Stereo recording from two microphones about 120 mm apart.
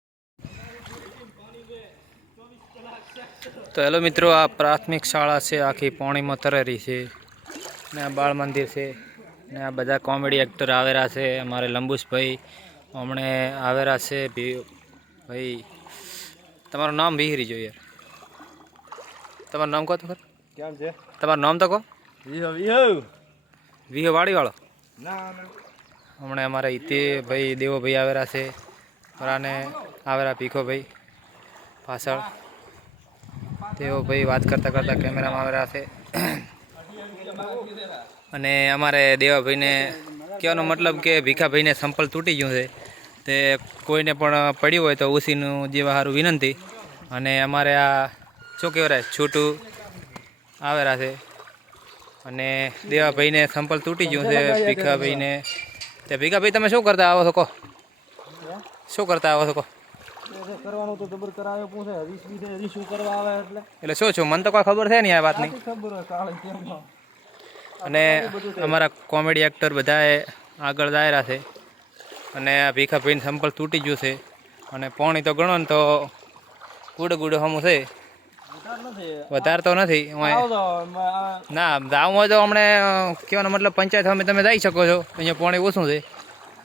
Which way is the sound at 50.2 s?
Centre (ahead or behind).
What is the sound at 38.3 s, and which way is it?
Speech, centre (ahead or behind).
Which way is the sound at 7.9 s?
10° right (ahead or behind).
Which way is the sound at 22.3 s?
40° left (ahead or behind).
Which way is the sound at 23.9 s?
5° right (ahead or behind).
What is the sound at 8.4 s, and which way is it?
A man's voice, 10° left (ahead or behind).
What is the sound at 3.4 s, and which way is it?
A man's voice, 5° left (ahead or behind).